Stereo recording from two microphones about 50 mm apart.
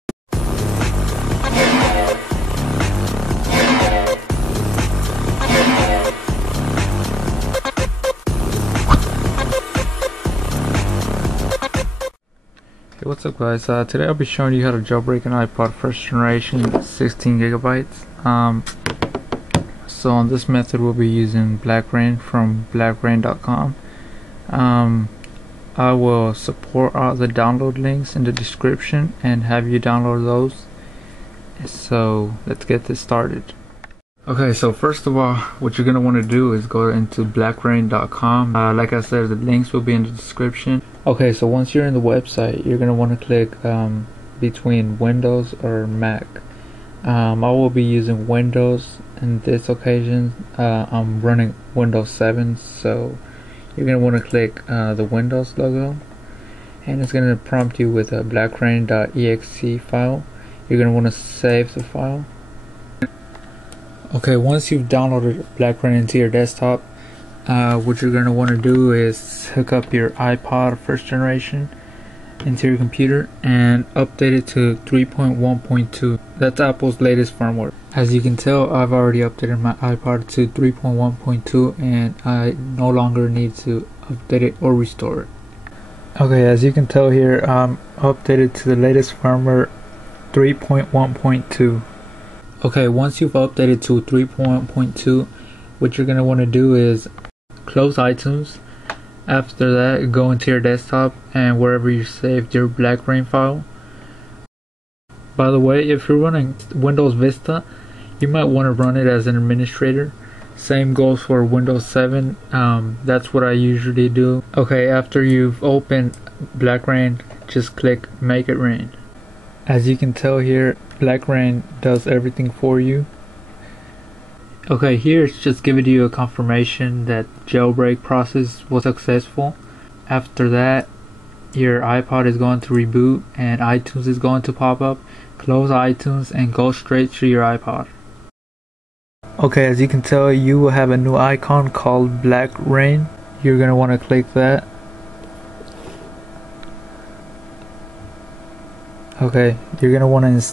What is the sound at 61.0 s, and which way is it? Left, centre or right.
Speech, right.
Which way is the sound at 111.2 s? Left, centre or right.
Centre.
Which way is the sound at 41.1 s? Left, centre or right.
Right.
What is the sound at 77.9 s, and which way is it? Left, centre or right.
Speech, right.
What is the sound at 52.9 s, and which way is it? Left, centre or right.
Speech, centre.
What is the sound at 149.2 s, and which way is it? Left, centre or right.
Speech, right.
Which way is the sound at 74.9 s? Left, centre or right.
Centre.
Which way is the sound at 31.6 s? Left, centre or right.
Centre.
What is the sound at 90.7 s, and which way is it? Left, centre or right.
Speech, centre.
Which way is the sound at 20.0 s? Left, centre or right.
Right.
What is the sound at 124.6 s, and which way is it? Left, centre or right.
Speech, centre.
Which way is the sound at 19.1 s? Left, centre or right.
Centre.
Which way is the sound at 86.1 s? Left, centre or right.
Centre.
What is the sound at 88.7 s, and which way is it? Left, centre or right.
Speech, centre.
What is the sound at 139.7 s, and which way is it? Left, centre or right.
Speech, centre.